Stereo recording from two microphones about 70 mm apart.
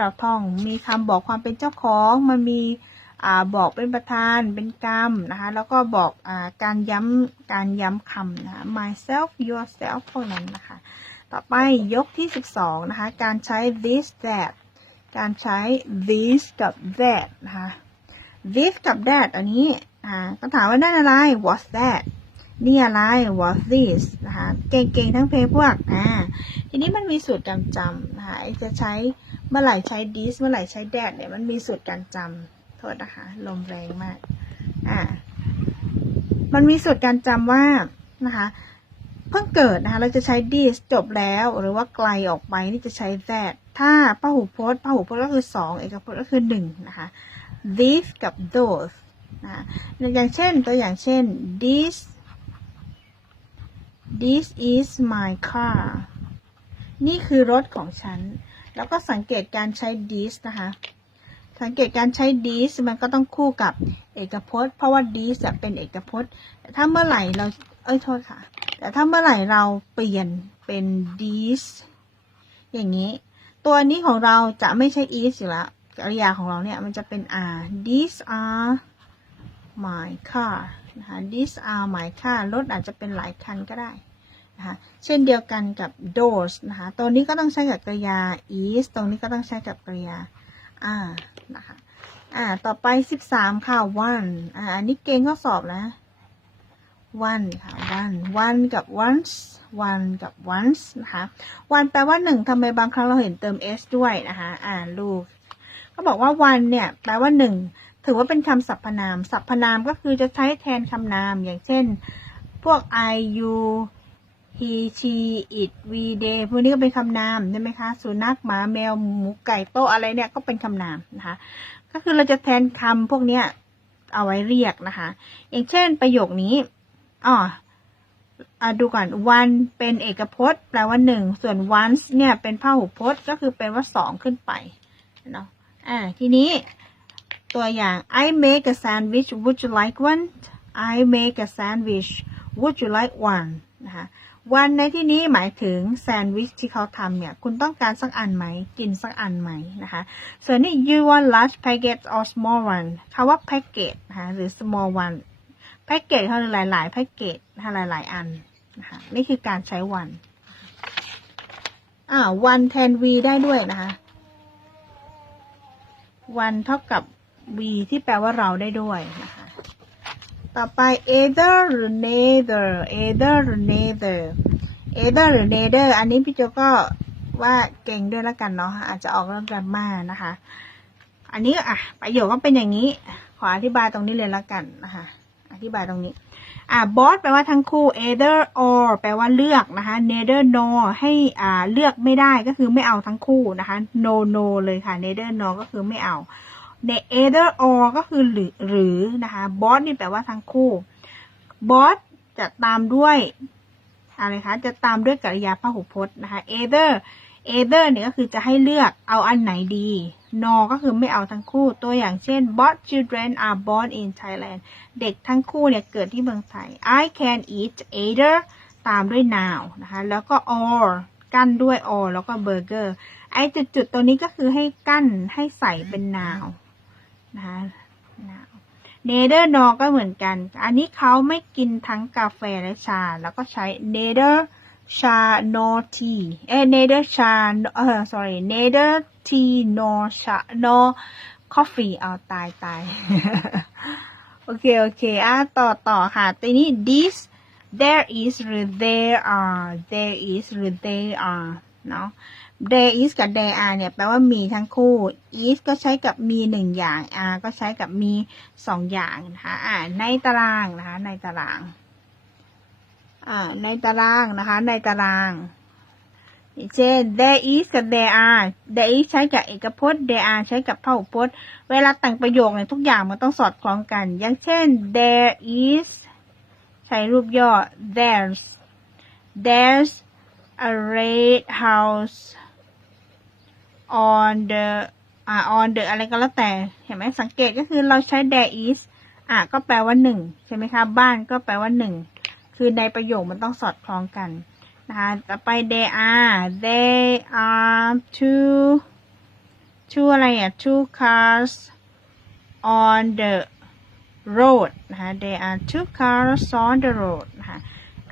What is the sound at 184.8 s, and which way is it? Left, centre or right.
Speech, left.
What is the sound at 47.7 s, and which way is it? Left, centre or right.
A woman's voice, left.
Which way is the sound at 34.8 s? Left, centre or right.
Left.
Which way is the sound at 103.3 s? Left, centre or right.
Left.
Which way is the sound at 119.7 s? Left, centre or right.
Left.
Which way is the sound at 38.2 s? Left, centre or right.
Left.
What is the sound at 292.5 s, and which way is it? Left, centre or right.
A woman's voice, left.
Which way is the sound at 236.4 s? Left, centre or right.
Left.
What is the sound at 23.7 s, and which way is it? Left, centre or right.
A woman's voice, left.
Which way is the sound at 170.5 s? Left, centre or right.
Left.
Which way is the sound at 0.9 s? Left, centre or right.
Left.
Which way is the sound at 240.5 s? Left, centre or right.
Centre.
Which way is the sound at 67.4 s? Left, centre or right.
Left.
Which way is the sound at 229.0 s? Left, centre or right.
Left.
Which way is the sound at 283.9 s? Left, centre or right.
Centre.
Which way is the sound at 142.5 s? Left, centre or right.
Left.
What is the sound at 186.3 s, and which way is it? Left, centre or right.
A woman's voice, left.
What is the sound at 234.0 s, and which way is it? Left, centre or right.
Speech, left.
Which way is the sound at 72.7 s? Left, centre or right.
Left.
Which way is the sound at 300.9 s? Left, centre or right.
Centre.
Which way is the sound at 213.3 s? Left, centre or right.
Centre.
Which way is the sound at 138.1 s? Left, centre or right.
Left.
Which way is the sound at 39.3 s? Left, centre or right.
Left.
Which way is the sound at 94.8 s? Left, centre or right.
Left.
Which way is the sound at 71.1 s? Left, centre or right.
Left.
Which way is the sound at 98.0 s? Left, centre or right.
Left.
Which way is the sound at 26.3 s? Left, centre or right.
Left.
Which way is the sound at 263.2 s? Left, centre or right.
Left.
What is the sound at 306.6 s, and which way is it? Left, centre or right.
Speech, left.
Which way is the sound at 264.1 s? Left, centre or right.
Left.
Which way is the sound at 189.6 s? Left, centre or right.
Left.